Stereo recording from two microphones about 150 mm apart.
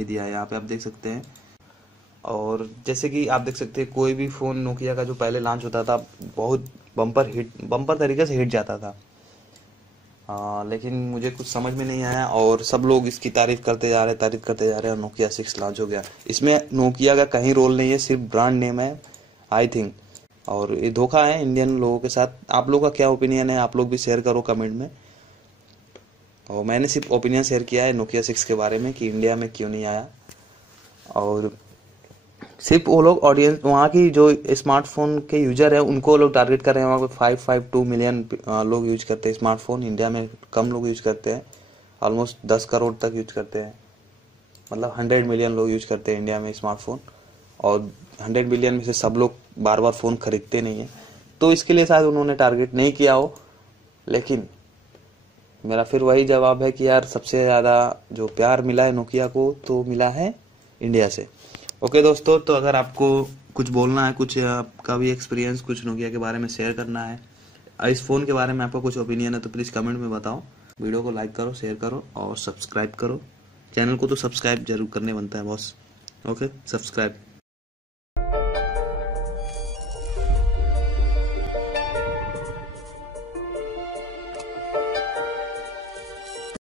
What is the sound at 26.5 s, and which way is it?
Speech, 60° right (ahead or behind).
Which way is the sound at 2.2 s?
10° right (ahead or behind).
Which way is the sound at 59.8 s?
50° right (ahead or behind).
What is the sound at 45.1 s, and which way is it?
A man's voice, 35° right (ahead or behind).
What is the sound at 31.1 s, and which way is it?
Speech, 20° right (ahead or behind).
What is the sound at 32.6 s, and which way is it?
A man's voice, 20° right (ahead or behind).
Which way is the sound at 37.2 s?
25° right (ahead or behind).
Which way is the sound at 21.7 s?
40° right (ahead or behind).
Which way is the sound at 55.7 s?
40° right (ahead or behind).